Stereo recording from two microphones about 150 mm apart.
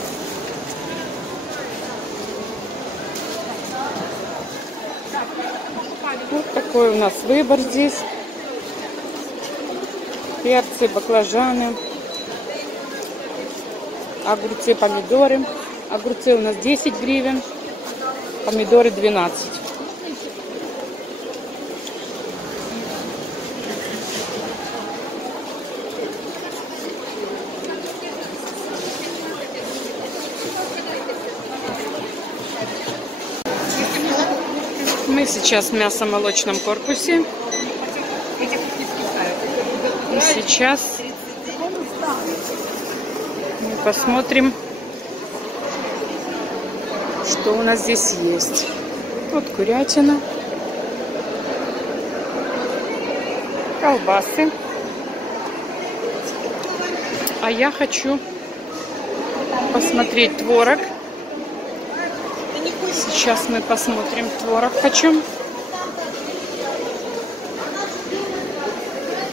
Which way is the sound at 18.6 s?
10° left (ahead or behind).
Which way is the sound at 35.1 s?
Centre (ahead or behind).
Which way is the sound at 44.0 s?
5° right (ahead or behind).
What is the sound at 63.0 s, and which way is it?
A woman's voice, centre (ahead or behind).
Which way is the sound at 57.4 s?
5° right (ahead or behind).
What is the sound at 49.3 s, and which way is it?
Speech, 5° right (ahead or behind).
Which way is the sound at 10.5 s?
15° left (ahead or behind).